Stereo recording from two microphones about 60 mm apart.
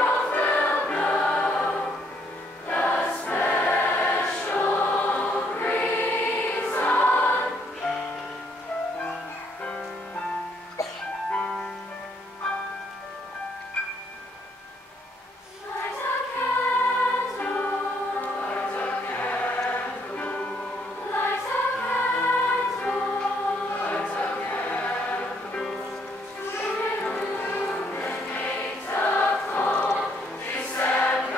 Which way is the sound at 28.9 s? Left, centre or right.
Left.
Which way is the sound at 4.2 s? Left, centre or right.
Centre.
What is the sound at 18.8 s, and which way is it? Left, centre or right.
Choir, left.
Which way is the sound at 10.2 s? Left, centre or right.
Left.